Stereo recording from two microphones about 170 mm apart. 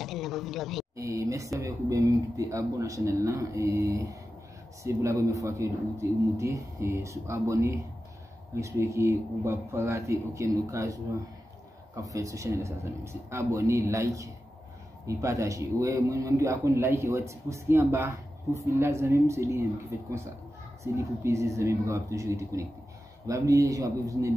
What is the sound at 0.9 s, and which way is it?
A man's voice, 20° right (ahead or behind).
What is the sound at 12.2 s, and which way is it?
A man's voice, 20° right (ahead or behind).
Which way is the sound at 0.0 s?
Centre (ahead or behind).